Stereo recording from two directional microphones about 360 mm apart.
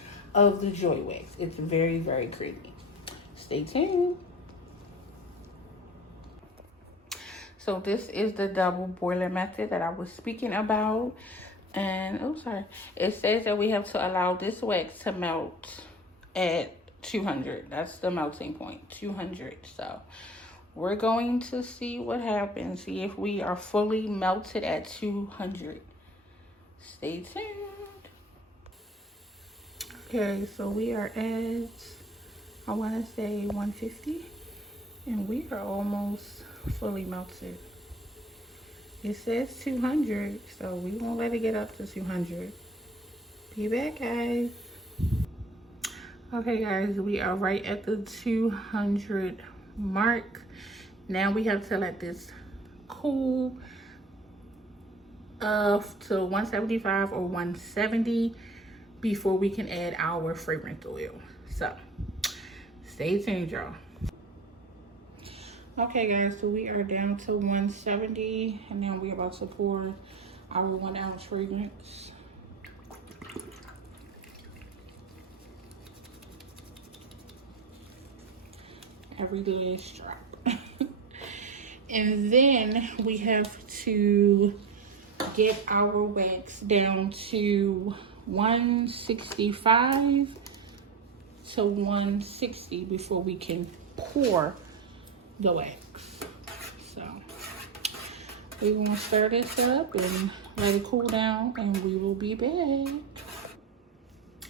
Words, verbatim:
of the Joy Wax. It's very, very creamy. Stay tuned. So this is the double boiler method that I was speaking about. And, oh, sorry. It says that we have to allow this wax to melt at two hundred. That's the melting point, two hundred. So we're going to see what happens. See if we are fully melted at two hundred. Stay tuned. Okay, so we are at, I want to say one fifty. And we are almost fully melted. It says two hundred, so we won't let it get up to two hundred. Be back, guys. Okay, guys, we are right at the two hundred mark. Now we have to let this cool uh, to one seventy-five or one seventy before we can add our fragrance oil. So stay tuned, y'all. Okay, guys, so we are down to one seventy, and now we're about to pour our one ounce fragrance. Every last drop. And then we have to get our wax down to one sixty-five to one sixty before we can pour the wax. So we're gonna stir this up and let it cool down, and we will be back.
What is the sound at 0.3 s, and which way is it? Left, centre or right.
Speech, centre.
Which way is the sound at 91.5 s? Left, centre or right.
Centre.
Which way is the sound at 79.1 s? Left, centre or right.
Centre.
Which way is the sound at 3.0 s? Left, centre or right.
Centre.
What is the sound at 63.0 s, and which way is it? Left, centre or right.
A woman's voice, centre.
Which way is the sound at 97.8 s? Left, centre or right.
Centre.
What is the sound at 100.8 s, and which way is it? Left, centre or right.
Speech, centre.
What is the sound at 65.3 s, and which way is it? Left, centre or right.
Speech, centre.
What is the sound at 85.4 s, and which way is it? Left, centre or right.
Speech, right.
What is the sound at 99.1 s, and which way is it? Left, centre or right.
Speech, centre.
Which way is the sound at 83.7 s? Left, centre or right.
Right.